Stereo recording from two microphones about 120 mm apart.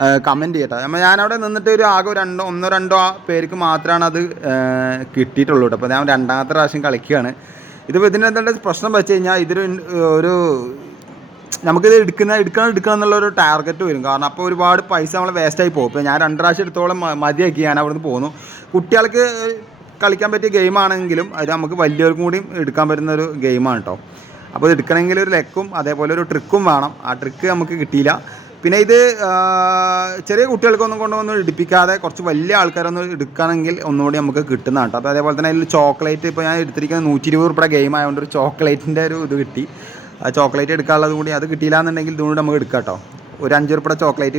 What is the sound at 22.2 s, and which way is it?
Speech, 20° right (ahead or behind).